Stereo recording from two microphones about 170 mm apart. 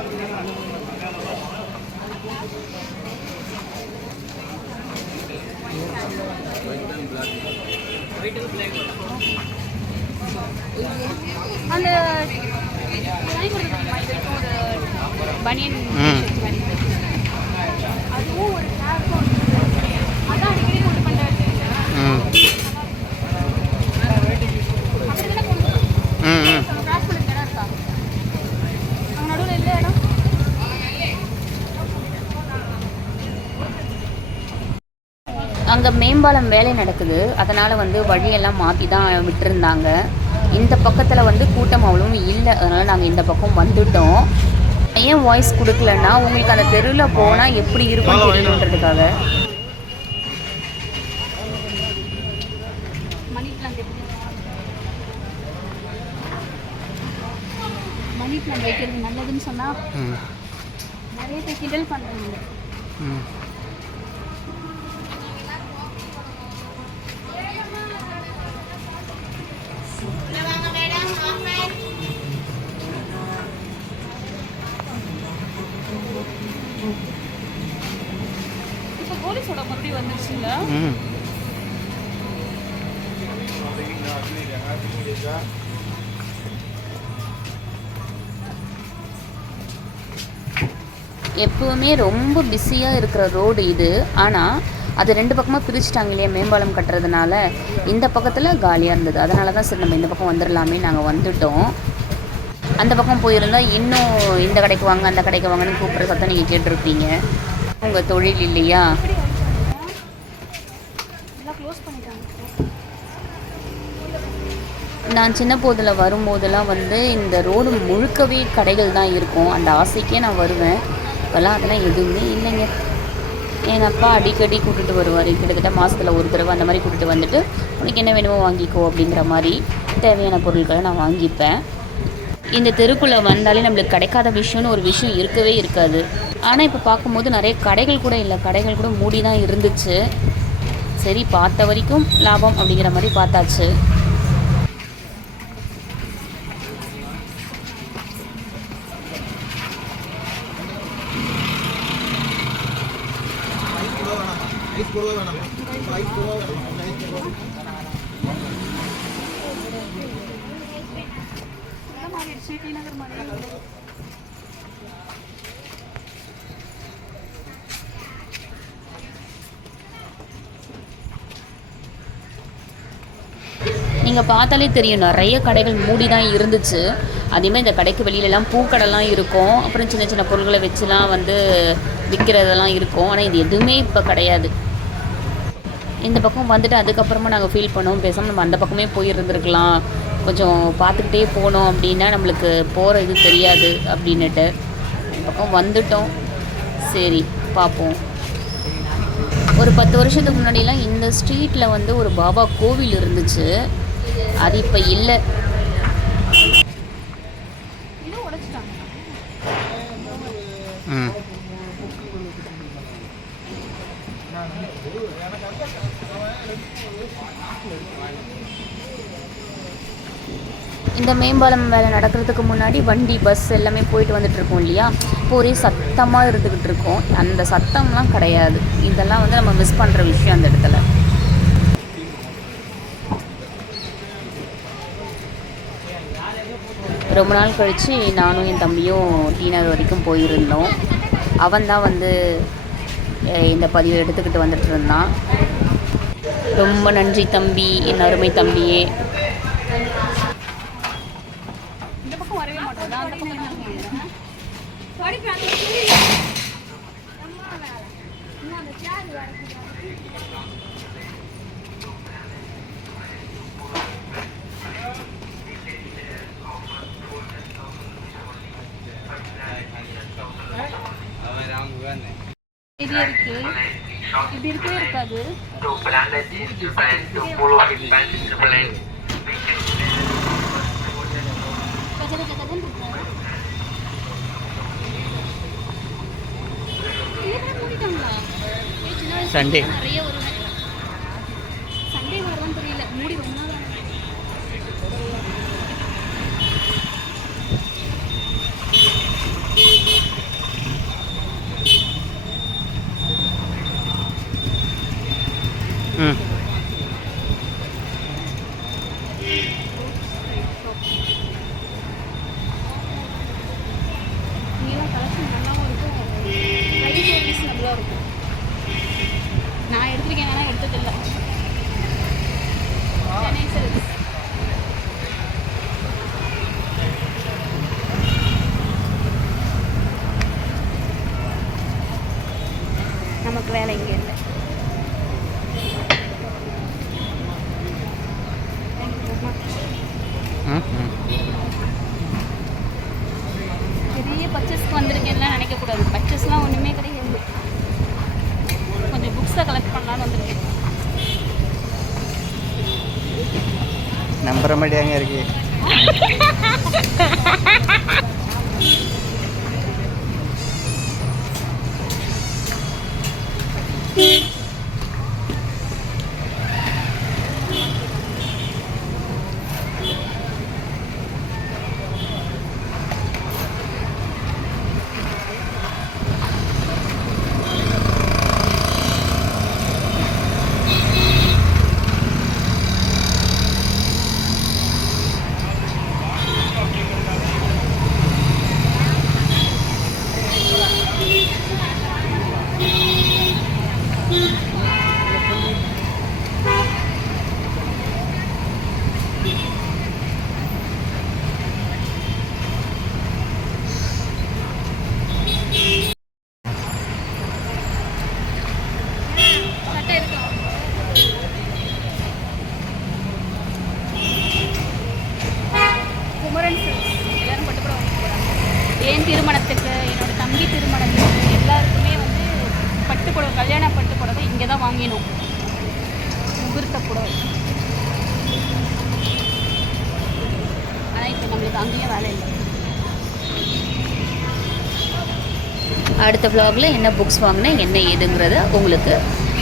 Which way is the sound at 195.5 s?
30° left (ahead or behind).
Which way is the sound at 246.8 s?
40° left (ahead or behind).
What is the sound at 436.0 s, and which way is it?
Speech, 50° left (ahead or behind).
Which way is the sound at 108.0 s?
20° left (ahead or behind).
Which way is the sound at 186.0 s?
35° left (ahead or behind).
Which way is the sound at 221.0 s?
25° left (ahead or behind).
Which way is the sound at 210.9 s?
Centre (ahead or behind).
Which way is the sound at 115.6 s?
25° left (ahead or behind).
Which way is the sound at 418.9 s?
Centre (ahead or behind).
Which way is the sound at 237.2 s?
30° left (ahead or behind).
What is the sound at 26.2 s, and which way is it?
Sheep, 5° right (ahead or behind).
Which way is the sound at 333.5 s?
10° right (ahead or behind).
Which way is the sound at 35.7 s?
25° left (ahead or behind).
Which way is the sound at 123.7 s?
30° left (ahead or behind).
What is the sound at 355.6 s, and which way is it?
Speech, centre (ahead or behind).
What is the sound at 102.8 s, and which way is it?
Speech, 20° left (ahead or behind).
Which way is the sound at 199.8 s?
35° left (ahead or behind).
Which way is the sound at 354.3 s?
15° right (ahead or behind).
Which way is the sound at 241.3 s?
20° left (ahead or behind).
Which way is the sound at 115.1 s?
25° left (ahead or behind).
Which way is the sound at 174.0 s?
30° left (ahead or behind).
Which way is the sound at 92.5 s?
20° left (ahead or behind).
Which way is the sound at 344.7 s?
5° left (ahead or behind).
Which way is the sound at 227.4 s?
20° left (ahead or behind).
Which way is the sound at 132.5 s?
40° left (ahead or behind).